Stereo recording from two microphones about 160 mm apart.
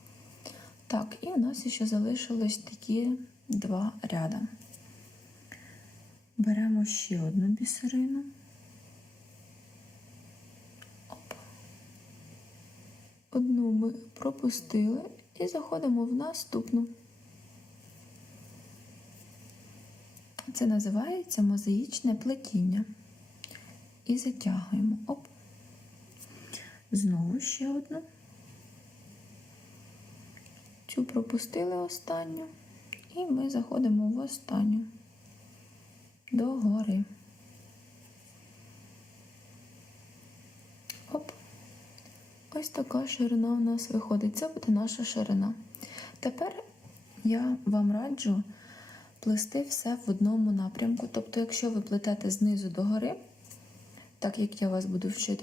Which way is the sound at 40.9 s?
25° left (ahead or behind).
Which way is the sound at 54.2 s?
25° left (ahead or behind).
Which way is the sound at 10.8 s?
20° left (ahead or behind).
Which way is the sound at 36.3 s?
25° left (ahead or behind).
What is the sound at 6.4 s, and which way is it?
Speech, 20° left (ahead or behind).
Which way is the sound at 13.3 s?
20° left (ahead or behind).